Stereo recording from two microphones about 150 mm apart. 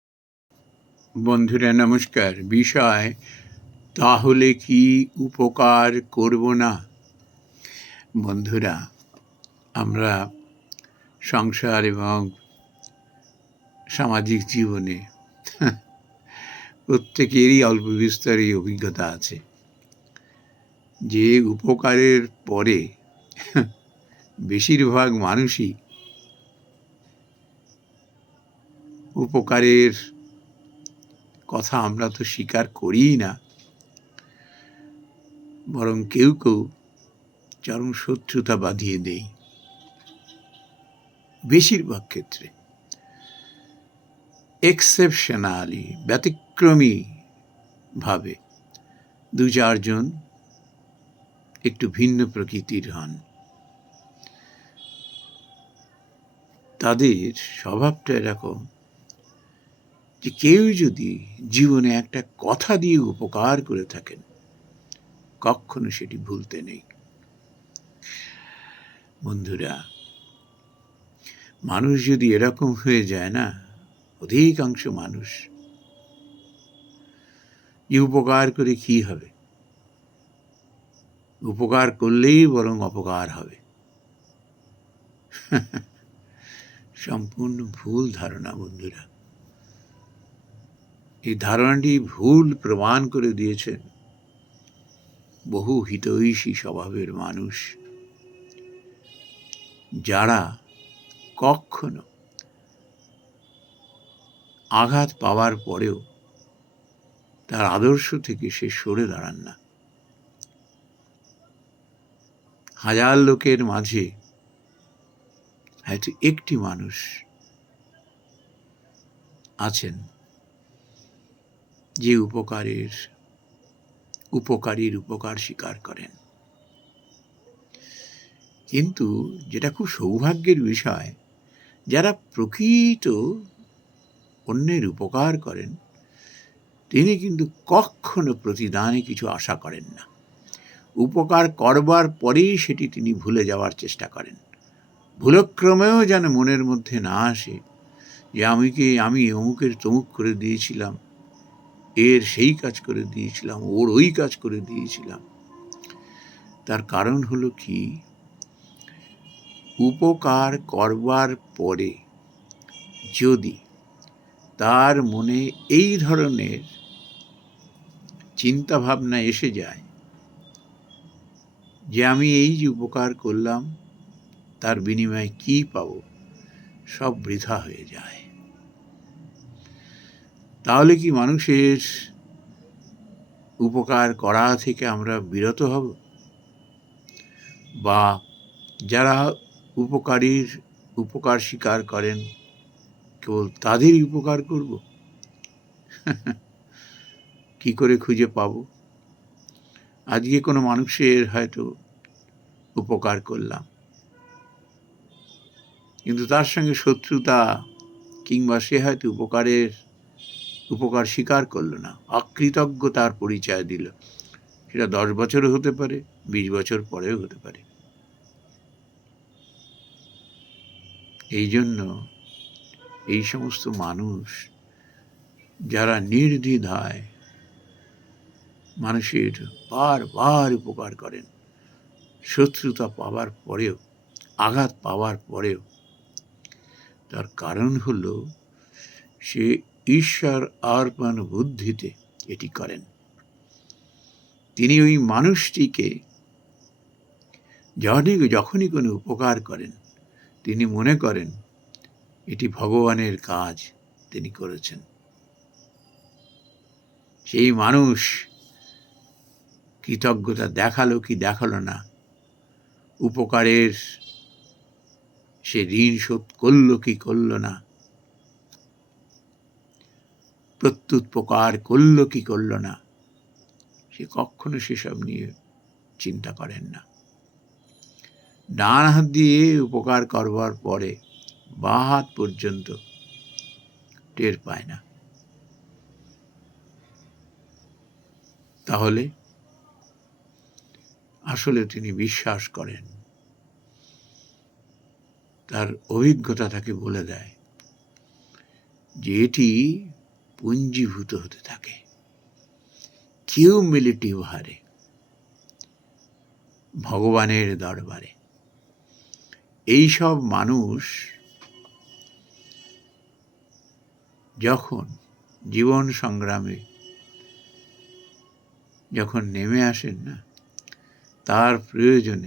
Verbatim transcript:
বন্ধুরা নমস্কার। বিষয় তাহলে কি উপকার করব না? বন্ধুরা, আমরা সংসার এবং সামাজিক জীবনে প্রত্যেকেরই অল্প বিস্তরই অভিজ্ঞতা আছে যে উপকারের পরে বেশিরভাগ মানুষই উপকারের কথা আমরা তো স্বীকার করিই না, বরং কেউ কেউ চরম শত্রুতা বাঁধিয়ে দেই। বেশিরভাগ ক্ষেত্রে এক্সেপশনালি ব্যতিক্রমী ভাবে দু চারজন একটু ভিন্ন প্রকৃতির হন। তাদের স্বভাবটা এরকম যে কেউ যদি জীবনে একটা কথা দিয়ে উপকার করে থাকেন, কখনো সেটি ভুলতে নেই। বন্ধুরা, মানুষ যদি এরকম হয়ে যায় না, অধিকাংশ মানুষ যে উপকার করে কি হবে, উপকার করলেই বরং অপকার হবে, সম্পূর্ণ ভুল ধারণা। বন্ধুরা, এই ধারণাটি ভুল প্রমাণ করে দিয়েছেন বহু হিতৈষী স্বভাবের মানুষ, যারা কখনো আঘাত পাওয়ার পরেও তার আদর্শ থেকে সে সরে দাঁড়ান না। হাজার লোকের মাঝে হয়তো একটি মানুষ আছেন যে উপকারের উপকারীর উপকার স্বীকার করেন। কিন্তু যেটা খুব সৌভাগ্যের বিষয়, যারা প্রকৃত অন্যের উপকার করেন তিনি কিন্তু কখনো প্রতিদানে কিছু আশা করেন না। উপকার করবার পরেই সেটি তিনি ভুলে যাওয়ার চেষ্টা করেন। ভুলক্রমেও যেন মনের মধ্যে না আসে যে আমি কি আমি অমুকের তমুক করে দিয়েছিলাম, এর সেই কাজ করে দিয়েছিলাম, ওর ওই কাজ করে দিয়েছিলাম। তার কারণ হলো কি, উপকার করবার পরে যদি তার মনে এই ধরনের চিন্তা ভাবনা এসে যায় যে আমি এই যে উপকার করলাম তার বিনিময়ে কী পাবো, সব বৃথা হয়ে যায়। তাহলে কি মানুষের উপকার করা থেকে আমরা বিরত হব? বা যারা উপকারীর উপকার স্বীকার করেন কেবল তাদেরই উপকার করব? কি করে খুঁজে পাব? আজকে কোনো মানুষের হয়তো উপকার করলাম, কিন্তু তার সঙ্গে শত্রুতা, কিংবা সে হয়তো উপকারের উপকার স্বীকার করলো না, অকৃতজ্ঞতার পরিচয় দিল। সেটা দশ বছরও হতে পারে, বিশ বছর পরেও হতে পারে। এই জন্য এই সমস্ত মানুষ যারা নির্দ্বিধায় মানুষের বারবার উপকার করেন, শত্রুতা পাওয়ার পরেও, আঘাত পাওয়ার পরেও, তার কারণ হলো সে ঈশ্বর অর্পণ বুদ্ধিতে এটি করেন। তিনি ওই মানুষটিকে যখনই যখনই কোনো উপকার করেন, তিনি মনে করেন এটি ভগবানের কাজ তিনি করেছেন। সেই মানুষ কৃতজ্ঞতা দেখালো কি দেখালো না, উপকারের সে ঋণ শোধ করলো কি করলো না, প্রত্যুপকার করলো কি করলো না, সে কখনো সেসব নিয়ে চিন্তা করেন না। ডান হাত দিয়ে উপকার করবার পরে বাঁ হাত পর্যন্ত টের পায় না। তাহলে আসলে তিনি বিশ্বাস করেন, তার অভিজ্ঞতা তাকে বলে দেয় যে এটি পুঞ্জীভূত হতে থাকে কিউমুলেটিভ হারে ভগবানের দরবারে। এইসব মানুষ যখন জীবন সংগ্রামে যখন নেমে আসেন না, তার প্রয়োজনে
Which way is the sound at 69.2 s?
15° left (ahead or behind).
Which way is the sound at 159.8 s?
20° left (ahead or behind).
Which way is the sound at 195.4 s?
20° left (ahead or behind).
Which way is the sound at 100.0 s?
15° left (ahead or behind).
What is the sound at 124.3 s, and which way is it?
Speech, 15° left (ahead or behind).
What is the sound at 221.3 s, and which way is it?
Speech, 15° left (ahead or behind).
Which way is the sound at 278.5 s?
15° left (ahead or behind).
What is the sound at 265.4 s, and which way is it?
Speech, 15° left (ahead or behind).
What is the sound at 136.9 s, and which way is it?
A man's voice, 20° left (ahead or behind).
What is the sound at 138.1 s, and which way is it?
Speech, 15° left (ahead or behind).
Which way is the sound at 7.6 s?
15° left (ahead or behind).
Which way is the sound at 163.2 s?
20° left (ahead or behind).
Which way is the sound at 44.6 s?
15° left (ahead or behind).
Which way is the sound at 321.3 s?
15° left (ahead or behind).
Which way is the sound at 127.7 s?
20° left (ahead or behind).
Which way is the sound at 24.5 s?
20° left (ahead or behind).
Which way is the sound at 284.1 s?
20° left (ahead or behind).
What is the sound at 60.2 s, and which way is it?
Speech, 15° left (ahead or behind).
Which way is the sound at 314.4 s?
20° left (ahead or behind).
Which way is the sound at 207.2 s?
20° left (ahead or behind).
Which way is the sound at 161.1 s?
20° left (ahead or behind).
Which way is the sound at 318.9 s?
20° left (ahead or behind).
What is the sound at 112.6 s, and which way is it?
Speech, 20° left (ahead or behind).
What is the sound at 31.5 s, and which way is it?
Speech, 15° left (ahead or behind).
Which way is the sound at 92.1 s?
20° left (ahead or behind).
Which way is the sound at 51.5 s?
20° left (ahead or behind).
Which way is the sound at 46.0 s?
20° left (ahead or behind).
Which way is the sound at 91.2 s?
15° left (ahead or behind).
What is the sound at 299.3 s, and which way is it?
Speech, 20° left (ahead or behind).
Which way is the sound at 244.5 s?
20° left (ahead or behind).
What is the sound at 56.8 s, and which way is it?
Speech, 15° left (ahead or behind).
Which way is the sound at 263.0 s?
15° left (ahead or behind).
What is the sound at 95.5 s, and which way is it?
Speech, 20° left (ahead or behind).